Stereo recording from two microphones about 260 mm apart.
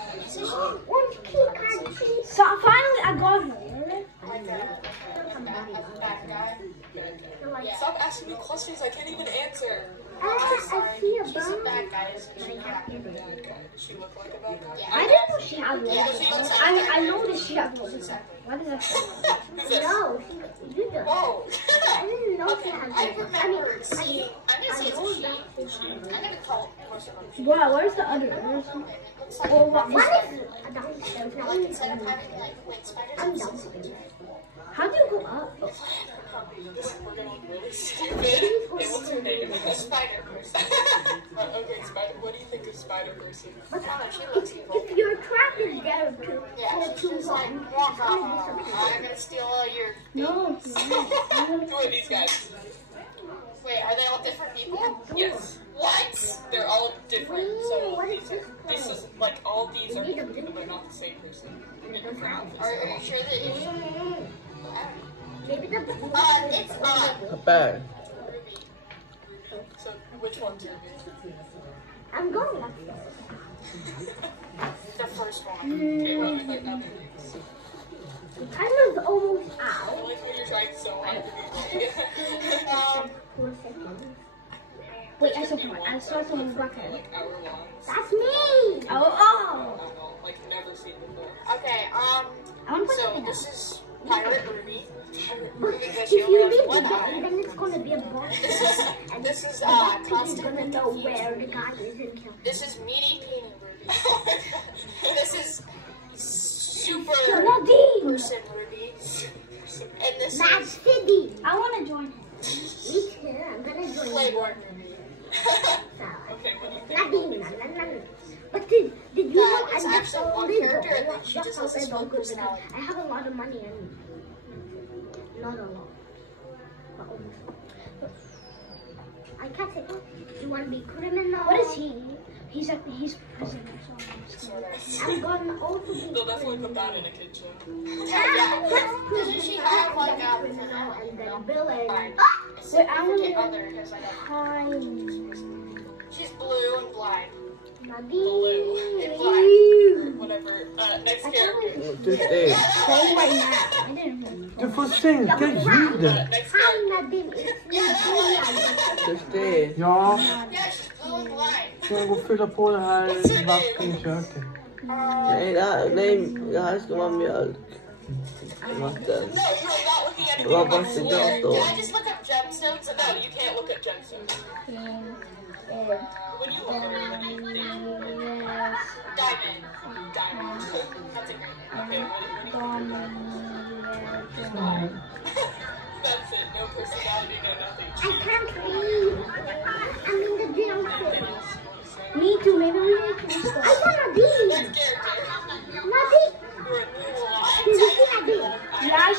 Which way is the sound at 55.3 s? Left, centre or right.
Centre.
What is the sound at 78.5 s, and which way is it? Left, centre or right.
A woman's voice, centre.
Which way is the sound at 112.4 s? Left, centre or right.
Centre.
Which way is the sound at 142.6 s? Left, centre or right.
Left.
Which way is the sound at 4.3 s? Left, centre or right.
Centre.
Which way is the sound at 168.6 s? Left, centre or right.
Centre.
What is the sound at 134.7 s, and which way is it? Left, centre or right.
Speech, centre.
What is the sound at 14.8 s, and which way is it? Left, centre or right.
A child's voice, centre.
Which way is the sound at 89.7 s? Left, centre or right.
Centre.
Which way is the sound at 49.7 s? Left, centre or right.
Left.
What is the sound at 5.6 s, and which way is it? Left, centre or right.
A child's voice, centre.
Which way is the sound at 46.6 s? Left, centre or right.
Centre.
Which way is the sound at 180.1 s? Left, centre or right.
Centre.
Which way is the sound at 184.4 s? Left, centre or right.
Centre.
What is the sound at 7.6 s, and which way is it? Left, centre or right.
A child's voice, centre.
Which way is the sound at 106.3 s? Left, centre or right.
Centre.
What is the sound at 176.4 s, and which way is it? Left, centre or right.
Speech, centre.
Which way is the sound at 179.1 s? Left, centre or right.
Centre.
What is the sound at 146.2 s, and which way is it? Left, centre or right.
Speech, centre.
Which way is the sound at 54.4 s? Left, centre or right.
Left.